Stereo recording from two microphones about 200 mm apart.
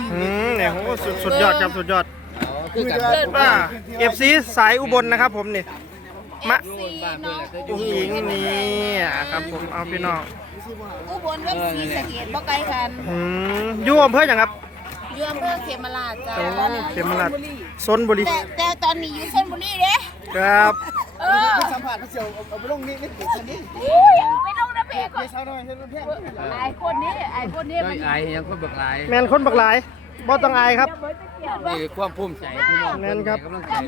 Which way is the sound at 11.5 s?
35° left (ahead or behind).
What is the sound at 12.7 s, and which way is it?
Speech, 5° right (ahead or behind).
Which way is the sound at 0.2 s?
Centre (ahead or behind).